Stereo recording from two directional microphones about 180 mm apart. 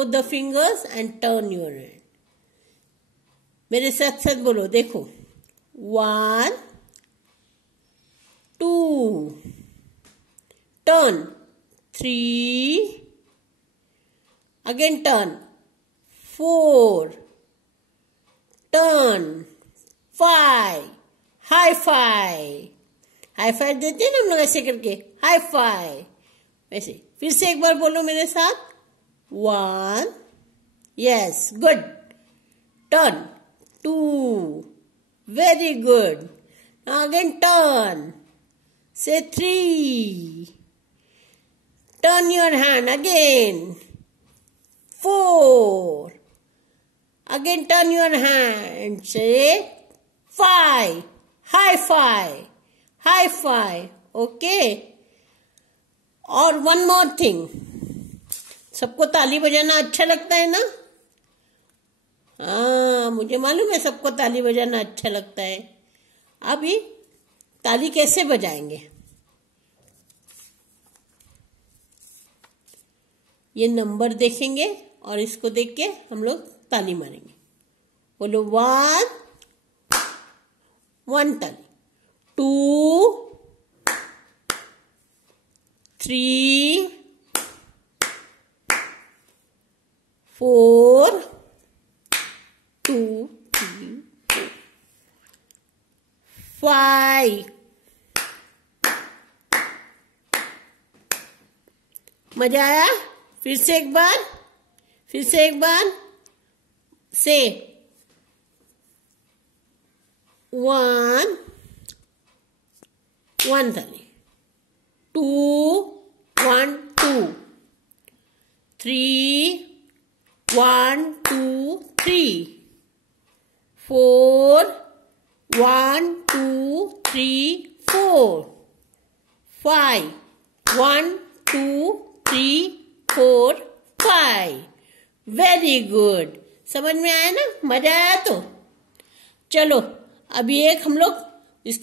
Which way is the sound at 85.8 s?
40° right (ahead or behind).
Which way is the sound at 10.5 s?
40° right (ahead or behind).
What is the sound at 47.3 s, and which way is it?
A woman's voice, 40° right (ahead or behind).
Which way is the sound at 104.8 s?
40° right (ahead or behind).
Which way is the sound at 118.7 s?
40° right (ahead or behind).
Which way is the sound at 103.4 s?
45° right (ahead or behind).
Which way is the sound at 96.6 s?
45° right (ahead or behind).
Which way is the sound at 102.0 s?
50° right (ahead or behind).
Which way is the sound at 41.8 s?
40° right (ahead or behind).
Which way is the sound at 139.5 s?
35° right (ahead or behind).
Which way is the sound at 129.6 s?
40° right (ahead or behind).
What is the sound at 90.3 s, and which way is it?
Speech, 40° right (ahead or behind).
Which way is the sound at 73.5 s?
35° right (ahead or behind).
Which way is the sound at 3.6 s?
40° right (ahead or behind).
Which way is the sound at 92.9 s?
45° right (ahead or behind).